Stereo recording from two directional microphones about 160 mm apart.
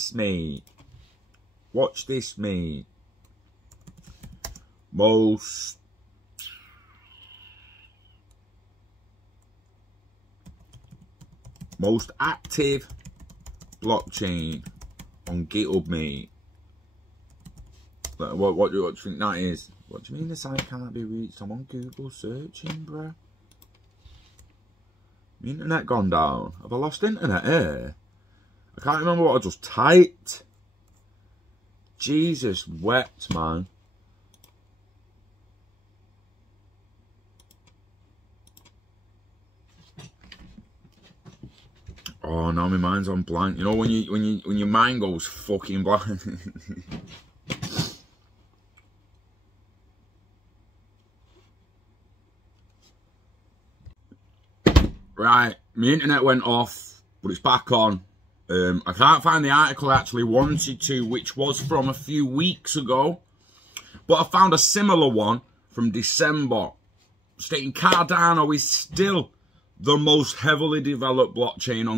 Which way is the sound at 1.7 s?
20° right (ahead or behind).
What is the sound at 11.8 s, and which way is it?
Speech, 20° right (ahead or behind).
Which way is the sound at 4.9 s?
20° right (ahead or behind).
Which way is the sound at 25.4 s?
15° right (ahead or behind).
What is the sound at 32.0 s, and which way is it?
Speech, 20° right (ahead or behind).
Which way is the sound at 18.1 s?
15° right (ahead or behind).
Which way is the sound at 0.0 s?
15° right (ahead or behind).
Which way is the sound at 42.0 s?
5° right (ahead or behind).